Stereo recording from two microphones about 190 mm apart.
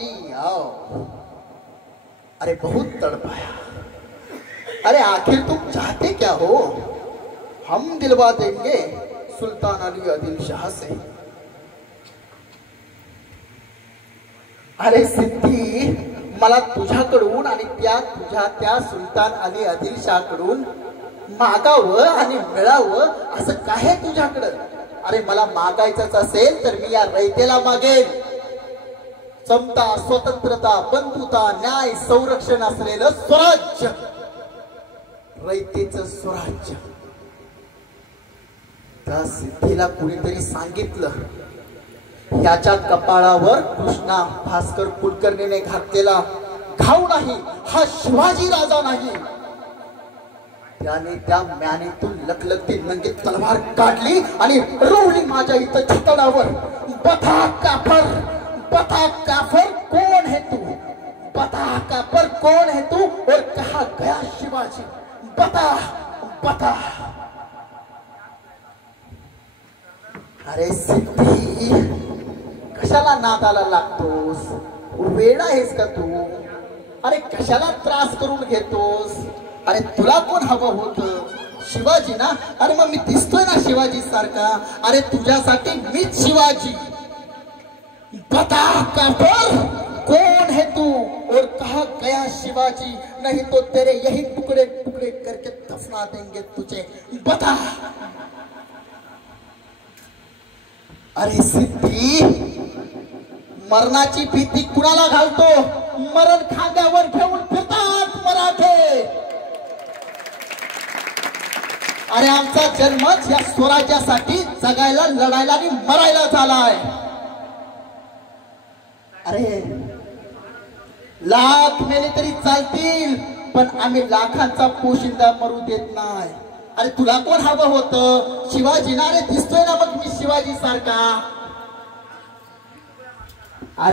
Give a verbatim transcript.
आओ। अरे बहुत तड़पाया। अरे आखिर तुम चाहते क्या हो? हम दिलवा देंगे सुल्तान अली आदिल शाह से। अरे सिद्धी, मला तुझ्याकडून आणि त्या तुझ्या त्या सुलतान अली आदिल शाह कडून मागावं आणि मिळावं असं काय तुझ्याकडं? अरे मला मागायचंच असेल तर मी या रयतेला मागेन। समता, स्वतंत्रता, बंधुता, न्याय, संरक्षण असलेलं स्वराज्य, रयतेचं स्वराज्य। त्या सिद्धीला कुणीतरी सांगितलं याच्या कपाळावर कृष्णा भास्कर कुलकर्णीने घातलेला घाव नाही, हा शिवाजी राजा नाही। त्याने त्या म्यानेतून लखलखती नंगी तलवार काढली आणि रोवली माझ्या इथं छतडावर। बता काफर, बता काफर कौन है तू? बता काफर कौन है तू और कहाँ गया शिवाजी? बता बता। अरे सिद्धी, कशाला नादाला लागतोस? वेडा आहेस का तू? अरे कशाला त्रास करून घेतोस? अरे तुला कोण हवं होतं? शिवाजी ना? अरे मग मी दिसतोय ना शिवाजी सारखा? अरे तुझ्यासाठी मीच शिवाजी। बता काफर कौन है तू और कहाँ गया शिवाजी? नहीं तो तेरे यही टुकड़े टुकड़े करके दफना देंगे तुझे। बता। अरे सिद्धी, मरणाची भीती कुणाला घालतो? मरण खांद्यावर घेऊन फिरतात मराठे। अरे आमचा जन्मच या स्वराज्यासाठी जगायला, लढायला आणि मरायला झालाय। अरे लाख मेले तरी चालतील, पण आम्ही लाखांचा पोशिंदा मरू देत नाही। अरे तुला कोण हवं होतं? शिवाजी ना? अरे दिसतोय ना मग मी शिवाजी सारखा।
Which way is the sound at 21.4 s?
55° right (ahead or behind).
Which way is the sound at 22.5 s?
55° right (ahead or behind).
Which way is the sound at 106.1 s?
60° right (ahead or behind).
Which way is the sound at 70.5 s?
60° right (ahead or behind).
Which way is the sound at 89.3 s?
60° right (ahead or behind).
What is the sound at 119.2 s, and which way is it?
A man's voice, 65° right (ahead or behind).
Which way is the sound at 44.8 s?
60° right (ahead or behind).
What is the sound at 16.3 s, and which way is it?
A man's voice, 55° right (ahead or behind).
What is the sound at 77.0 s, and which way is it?
Speech, 60° right (ahead or behind).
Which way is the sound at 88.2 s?
55° right (ahead or behind).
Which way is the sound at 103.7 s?
60° right (ahead or behind).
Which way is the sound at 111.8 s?
60° right (ahead or behind).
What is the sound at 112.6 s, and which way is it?
Speech, 60° right (ahead or behind).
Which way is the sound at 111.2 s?
45° right (ahead or behind).